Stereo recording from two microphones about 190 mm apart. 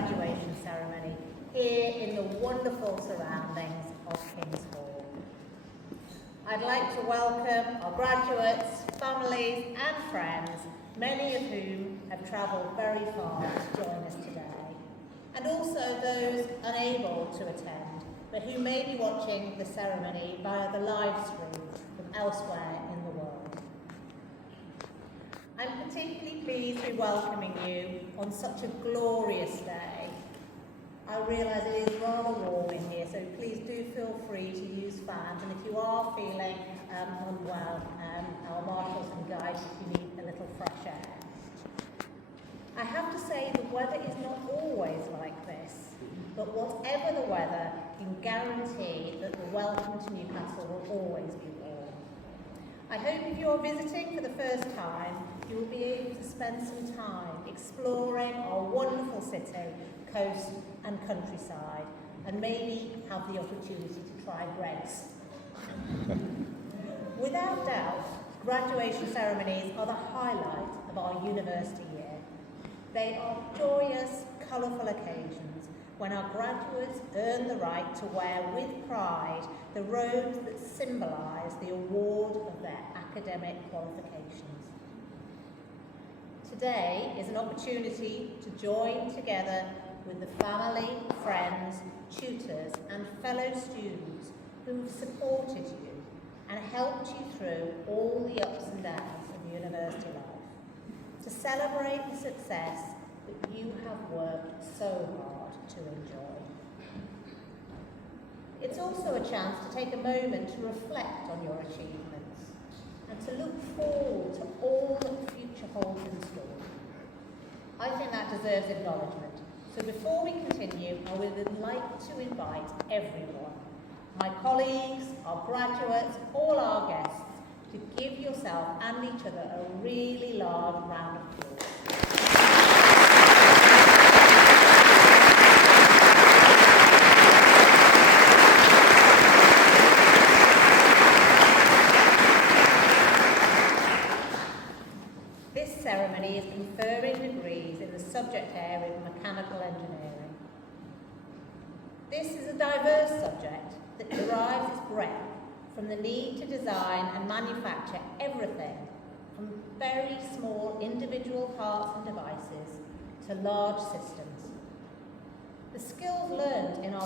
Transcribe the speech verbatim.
graduation ceremony here in the wonderful surroundings of King's Hall. I'd like to welcome our graduates, families and friends, many of whom have travelled very far to join us today, and also those unable to attend, but who may be watching the ceremony via the live stream from elsewhere in the world. I'm particularly pleased to be welcoming you on such a glorious day. I realise it is rather warm in here, so please do feel free to use fans, and if you are feeling um, unwell, um, our marshals and guides if you need a little fresh air. I have to say the weather is not always like this, but whatever the weather, you can guarantee that the welcome to Newcastle will always be warm. I hope if you're visiting for the first time, you will be able to spend some time exploring our wonderful city, coast and countryside, and maybe have the opportunity to try breads. Without doubt, graduation ceremonies are the highlight of our university year. They are joyous, colourful occasions when our graduates earn the right to wear with pride the robes that symbolise the award of their academic qualifications. Today is an opportunity to join together with the family, friends, tutors and fellow students who have supported you and helped you through all the ups and downs of university life, to celebrate the success that you have worked so hard to enjoy. It's also a chance to take a moment to reflect on your achievements and to look forward to all that the future holds in store. I think that deserves acknowledgement. So before we continue, I would like to invite everyone, my colleagues, our graduates, all our guests, to give yourself and each other a really large round of applause. This ceremony is conferring degrees in the subject area of mechanical engineering. This is a diverse subject that derives its breadth from the need to design and manufacture everything from very small individual parts and devices to large systems. The skills learned in our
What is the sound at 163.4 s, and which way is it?
A woman's voice, 20° left (ahead or behind).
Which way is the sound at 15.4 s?
25° left (ahead or behind).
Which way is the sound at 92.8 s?
15° left (ahead or behind).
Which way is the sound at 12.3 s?
15° left (ahead or behind).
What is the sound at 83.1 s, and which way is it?
A woman's voice, 15° left (ahead or behind).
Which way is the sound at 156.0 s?
20° left (ahead or behind).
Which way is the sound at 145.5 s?
15° left (ahead or behind).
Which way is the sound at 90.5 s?
15° left (ahead or behind).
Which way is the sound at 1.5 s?
10° right (ahead or behind).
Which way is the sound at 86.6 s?
15° left (ahead or behind).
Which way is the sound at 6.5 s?
10° right (ahead or behind).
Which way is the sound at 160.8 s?
20° left (ahead or behind).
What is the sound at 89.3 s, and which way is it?
A woman's voice, 15° left (ahead or behind).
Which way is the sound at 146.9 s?
10° left (ahead or behind).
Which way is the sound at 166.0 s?
20° left (ahead or behind).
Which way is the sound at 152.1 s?
20° left (ahead or behind).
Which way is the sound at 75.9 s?
15° left (ahead or behind).